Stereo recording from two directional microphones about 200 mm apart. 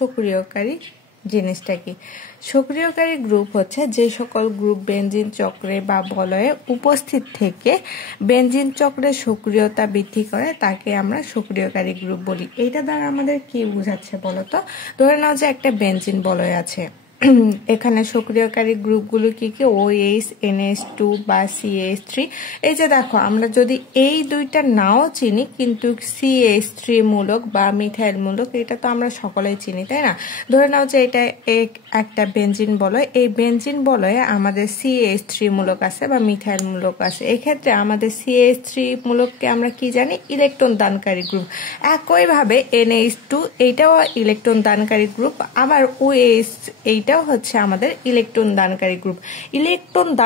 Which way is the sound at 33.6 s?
50° left (ahead or behind).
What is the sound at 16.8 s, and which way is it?
A woman's voice, 45° left (ahead or behind).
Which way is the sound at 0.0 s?
40° left (ahead or behind).